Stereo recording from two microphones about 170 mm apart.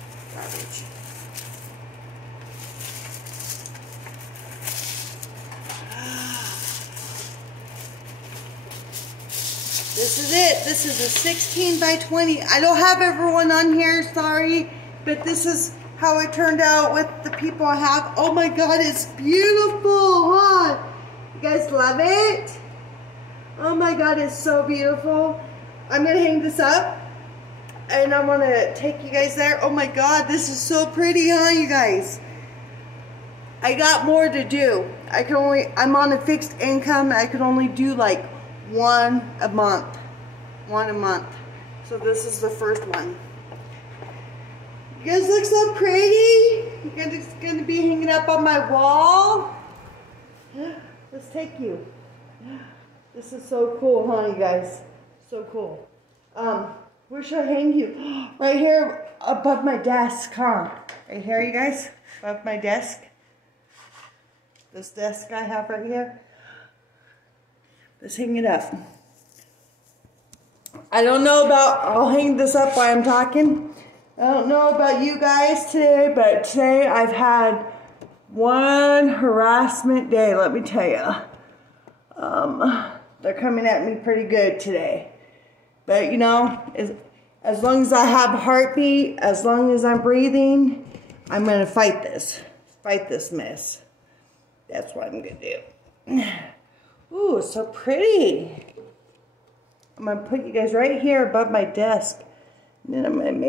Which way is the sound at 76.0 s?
15° left (ahead or behind).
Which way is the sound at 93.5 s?
10° right (ahead or behind).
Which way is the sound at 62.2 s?
Centre (ahead or behind).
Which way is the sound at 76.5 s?
5° left (ahead or behind).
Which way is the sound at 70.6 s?
20° left (ahead or behind).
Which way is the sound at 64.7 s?
15° right (ahead or behind).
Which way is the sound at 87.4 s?
10° left (ahead or behind).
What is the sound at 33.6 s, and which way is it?
A woman's voice, 10° right (ahead or behind).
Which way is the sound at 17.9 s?
20° right (ahead or behind).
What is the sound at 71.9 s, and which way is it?
A woman's voice, 10° left (ahead or behind).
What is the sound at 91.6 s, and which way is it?
Speech, 5° right (ahead or behind).